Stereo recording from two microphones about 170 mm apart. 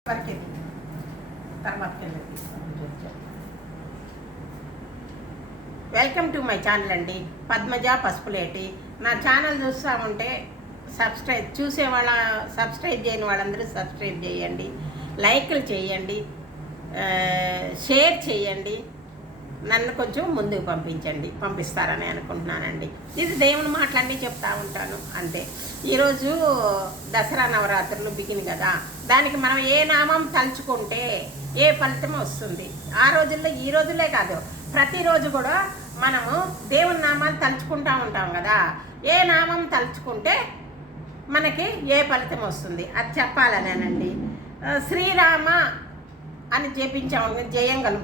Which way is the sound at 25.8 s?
25° right (ahead or behind).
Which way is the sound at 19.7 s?
25° right (ahead or behind).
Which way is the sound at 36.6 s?
20° right (ahead or behind).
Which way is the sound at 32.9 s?
25° right (ahead or behind).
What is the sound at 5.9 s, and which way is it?
A woman's voice, 20° right (ahead or behind).